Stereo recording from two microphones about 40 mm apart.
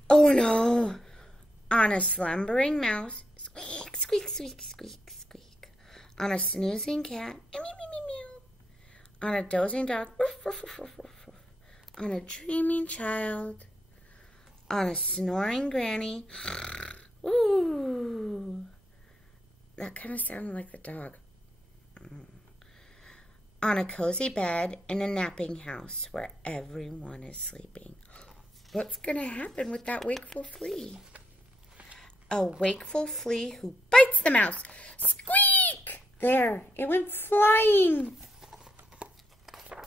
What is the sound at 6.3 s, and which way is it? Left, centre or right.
Speech, left.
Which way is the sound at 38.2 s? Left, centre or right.
Centre.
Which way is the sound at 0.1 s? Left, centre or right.
Centre.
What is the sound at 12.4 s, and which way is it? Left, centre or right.
Female singing, left.